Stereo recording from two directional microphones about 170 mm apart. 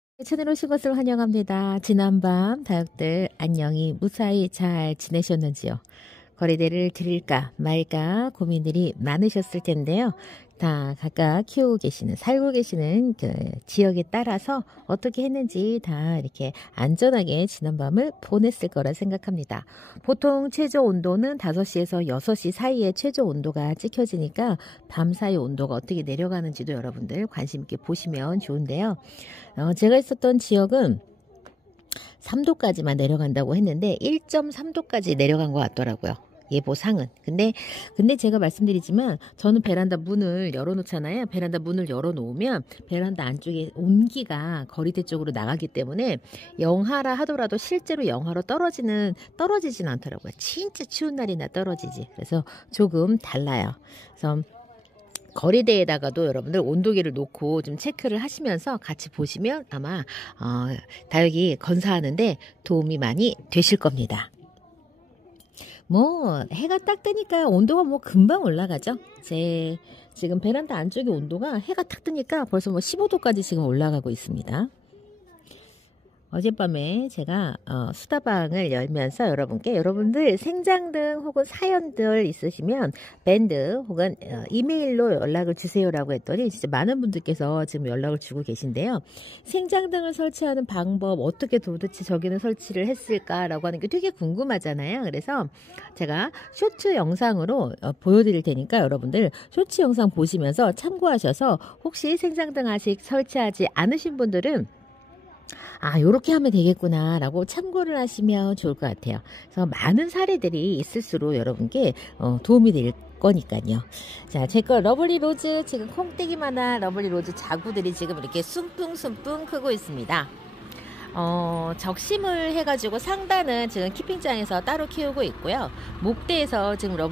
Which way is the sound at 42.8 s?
30° left (ahead or behind).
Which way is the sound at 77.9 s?
20° left (ahead or behind).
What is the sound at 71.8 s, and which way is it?
A woman's voice, 10° left (ahead or behind).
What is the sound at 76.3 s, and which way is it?
Speech, 40° left (ahead or behind).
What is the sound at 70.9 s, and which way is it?
Speech, 40° left (ahead or behind).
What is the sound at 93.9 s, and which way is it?
Speech, 30° left (ahead or behind).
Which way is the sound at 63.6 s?
20° left (ahead or behind).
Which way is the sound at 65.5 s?
45° left (ahead or behind).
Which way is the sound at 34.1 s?
Centre (ahead or behind).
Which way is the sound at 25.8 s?
15° left (ahead or behind).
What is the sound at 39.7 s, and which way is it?
Speech, 20° left (ahead or behind).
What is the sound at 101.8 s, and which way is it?
Speech, 15° left (ahead or behind).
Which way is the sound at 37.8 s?
35° left (ahead or behind).